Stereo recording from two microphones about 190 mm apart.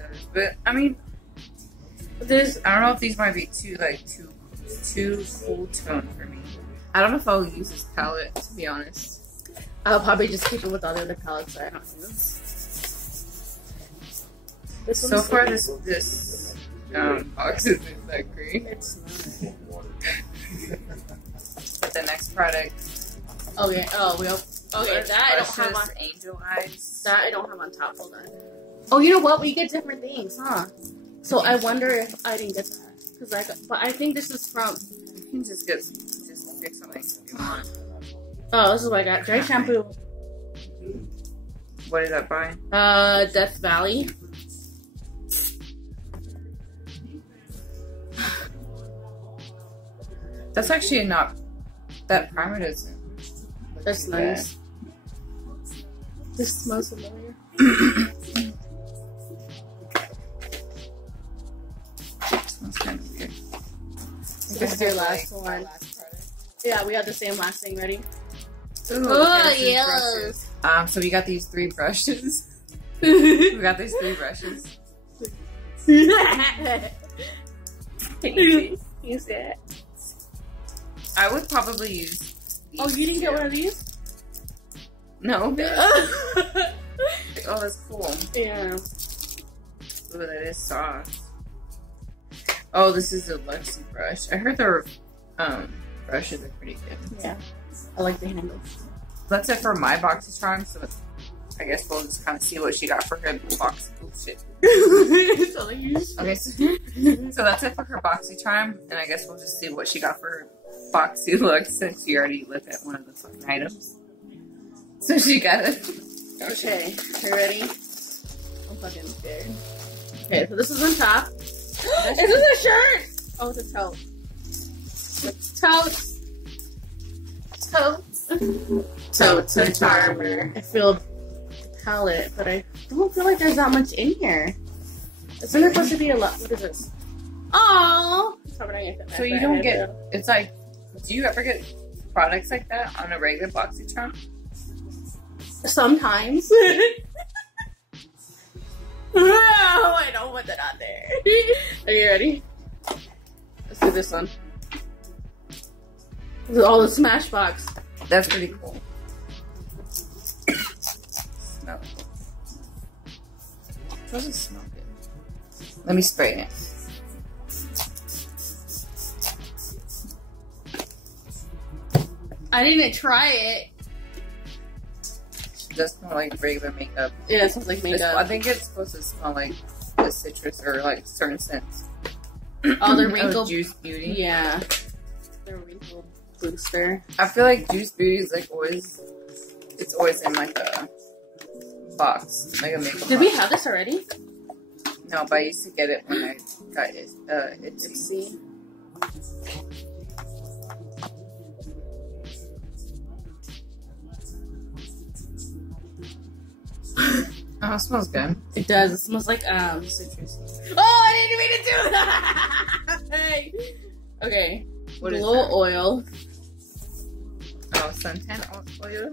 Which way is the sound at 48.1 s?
25° left (ahead or behind).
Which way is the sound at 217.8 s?
10° right (ahead or behind).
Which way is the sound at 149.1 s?
20° left (ahead or behind).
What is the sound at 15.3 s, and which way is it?
Speech, 10° right (ahead or behind).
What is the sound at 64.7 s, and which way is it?
Speech, 15° left (ahead or behind).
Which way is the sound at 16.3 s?
10° right (ahead or behind).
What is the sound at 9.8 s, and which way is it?
Speech, 20° left (ahead or behind).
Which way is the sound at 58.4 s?
15° right (ahead or behind).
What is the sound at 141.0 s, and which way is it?
Speech, 10° right (ahead or behind).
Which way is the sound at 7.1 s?
10° right (ahead or behind).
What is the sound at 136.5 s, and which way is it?
Speech, 15° left (ahead or behind).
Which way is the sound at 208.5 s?
20° left (ahead or behind).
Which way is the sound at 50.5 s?
10° right (ahead or behind).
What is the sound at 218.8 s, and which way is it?
Music, 20° right (ahead or behind).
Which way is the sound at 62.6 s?
15° right (ahead or behind).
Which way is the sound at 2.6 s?
10° right (ahead or behind).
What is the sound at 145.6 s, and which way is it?
Speech, 20° left (ahead or behind).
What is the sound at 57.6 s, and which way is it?
Speech, 15° right (ahead or behind).